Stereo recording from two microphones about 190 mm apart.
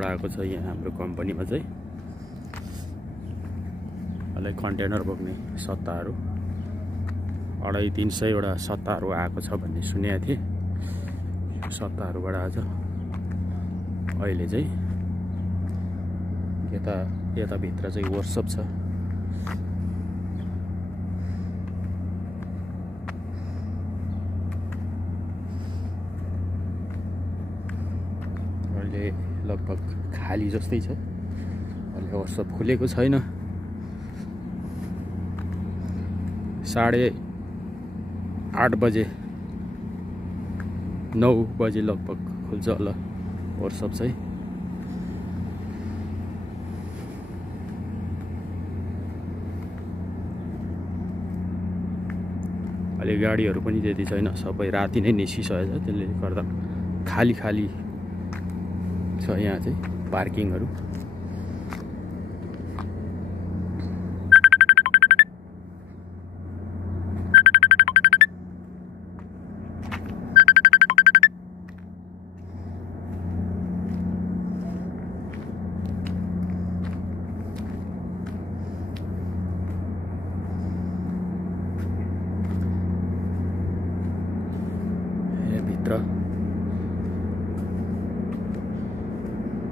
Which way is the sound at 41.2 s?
5° right (ahead or behind).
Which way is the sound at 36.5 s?
Centre (ahead or behind).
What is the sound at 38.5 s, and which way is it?
Speech, 5° right (ahead or behind).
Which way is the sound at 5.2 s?
10° right (ahead or behind).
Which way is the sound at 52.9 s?
5° right (ahead or behind).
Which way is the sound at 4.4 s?
25° right (ahead or behind).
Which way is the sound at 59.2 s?
5° right (ahead or behind).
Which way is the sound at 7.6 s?
20° right (ahead or behind).